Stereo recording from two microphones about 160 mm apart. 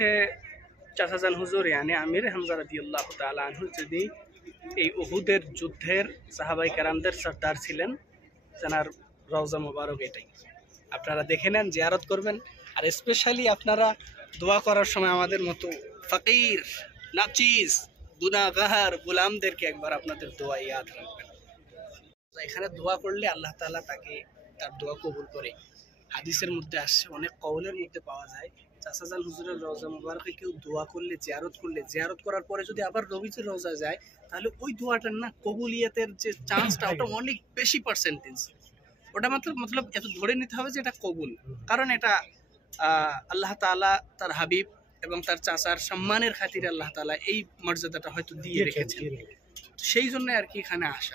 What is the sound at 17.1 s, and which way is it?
Speech, 40° left (ahead or behind).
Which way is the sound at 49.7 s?
20° left (ahead or behind).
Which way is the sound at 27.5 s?
20° left (ahead or behind).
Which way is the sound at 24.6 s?
45° left (ahead or behind).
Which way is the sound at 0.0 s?
15° left (ahead or behind).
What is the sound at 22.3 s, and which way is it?
Speech, 20° left (ahead or behind).